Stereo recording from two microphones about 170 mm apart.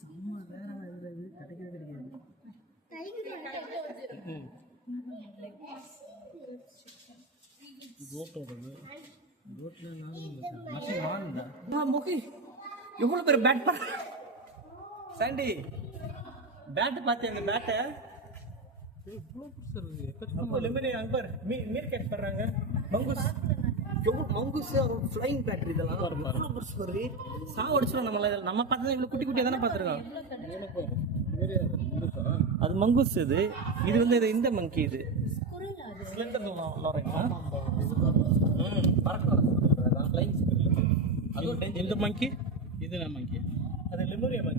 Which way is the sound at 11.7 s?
90° right.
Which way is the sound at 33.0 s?
80° right.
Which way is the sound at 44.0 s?
45° left (ahead or behind).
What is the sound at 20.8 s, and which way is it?
A man's voice, 80° right.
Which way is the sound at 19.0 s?
15° left (ahead or behind).